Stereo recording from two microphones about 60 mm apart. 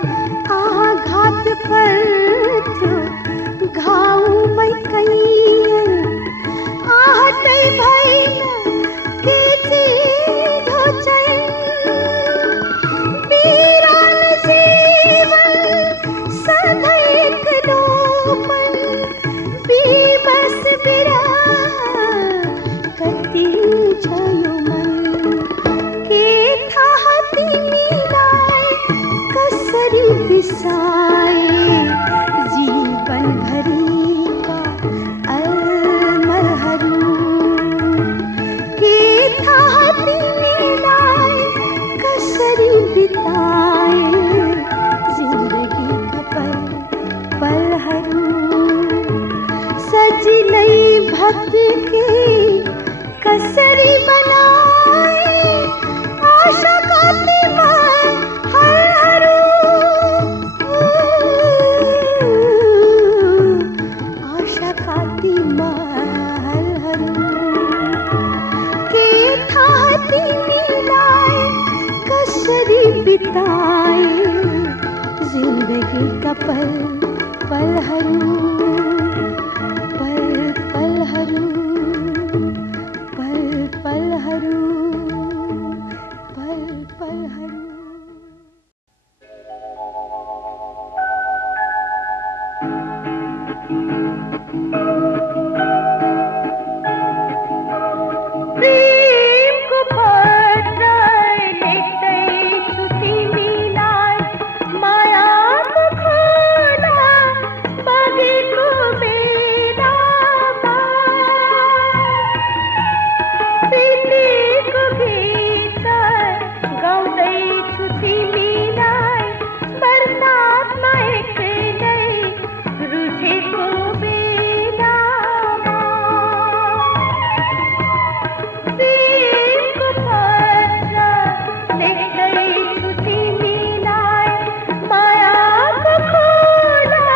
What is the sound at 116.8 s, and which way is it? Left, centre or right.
Music, left.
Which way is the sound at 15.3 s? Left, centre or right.
Left.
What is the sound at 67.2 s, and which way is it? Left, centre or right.
Music, left.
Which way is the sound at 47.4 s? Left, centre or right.
Left.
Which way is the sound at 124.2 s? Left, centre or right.
Left.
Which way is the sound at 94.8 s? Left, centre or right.
Left.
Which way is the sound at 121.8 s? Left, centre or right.
Left.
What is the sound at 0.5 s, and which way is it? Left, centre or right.
Music, left.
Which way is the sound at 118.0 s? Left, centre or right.
Left.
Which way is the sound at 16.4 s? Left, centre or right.
Left.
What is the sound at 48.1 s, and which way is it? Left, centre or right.
Music, left.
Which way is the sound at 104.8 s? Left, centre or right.
Left.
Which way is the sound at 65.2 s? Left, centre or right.
Left.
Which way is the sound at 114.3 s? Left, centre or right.
Left.